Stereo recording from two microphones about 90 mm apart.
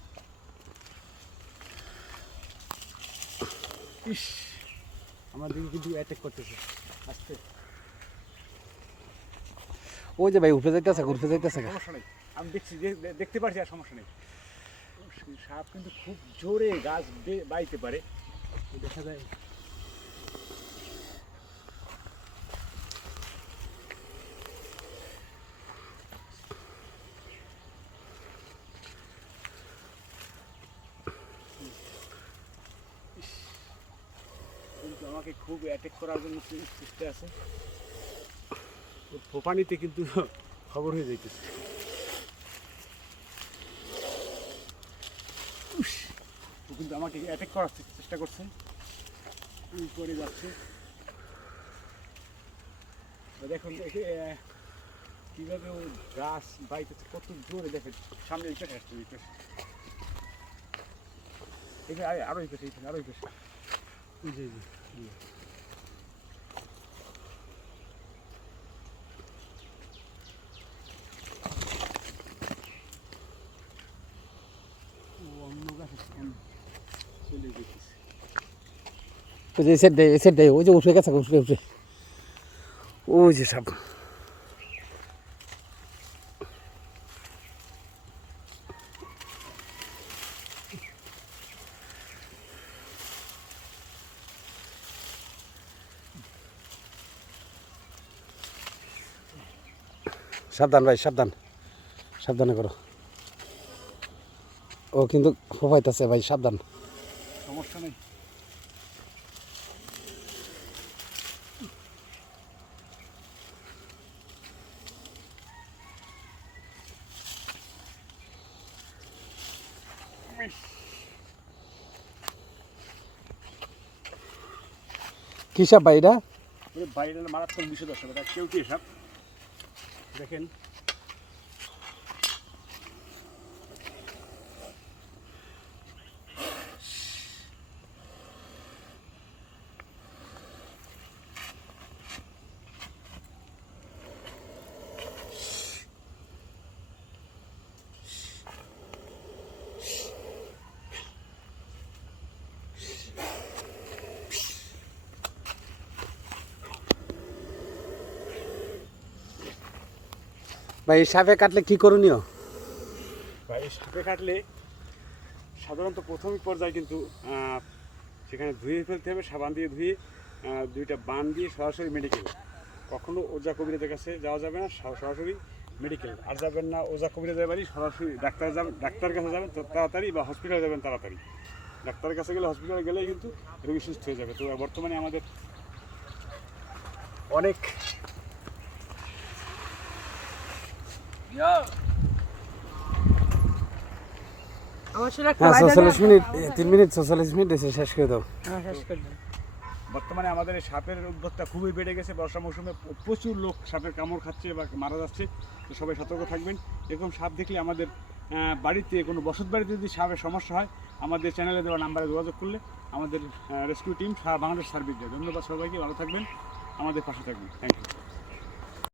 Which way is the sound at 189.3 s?
15° right (ahead or behind).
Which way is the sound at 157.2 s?
30° left (ahead or behind).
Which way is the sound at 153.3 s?
20° left (ahead or behind).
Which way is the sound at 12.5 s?
20° right (ahead or behind).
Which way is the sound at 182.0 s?
40° left (ahead or behind).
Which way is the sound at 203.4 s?
60° left (ahead or behind).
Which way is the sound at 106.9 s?
40° left (ahead or behind).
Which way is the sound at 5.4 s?
50° right (ahead or behind).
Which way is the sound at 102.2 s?
60° left (ahead or behind).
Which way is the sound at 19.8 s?
40° left (ahead or behind).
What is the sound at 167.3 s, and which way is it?
Speech, 30° left (ahead or behind).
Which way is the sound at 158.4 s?
20° left (ahead or behind).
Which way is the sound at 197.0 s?
30° left (ahead or behind).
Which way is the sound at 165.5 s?
40° left (ahead or behind).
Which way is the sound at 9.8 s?
10° right (ahead or behind).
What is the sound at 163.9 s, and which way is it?
Speech, 50° left (ahead or behind).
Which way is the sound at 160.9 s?
40° left (ahead or behind).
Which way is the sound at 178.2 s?
30° left (ahead or behind).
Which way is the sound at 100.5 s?
35° left (ahead or behind).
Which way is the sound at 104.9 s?
80° left.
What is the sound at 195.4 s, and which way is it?
Speech, 35° left (ahead or behind).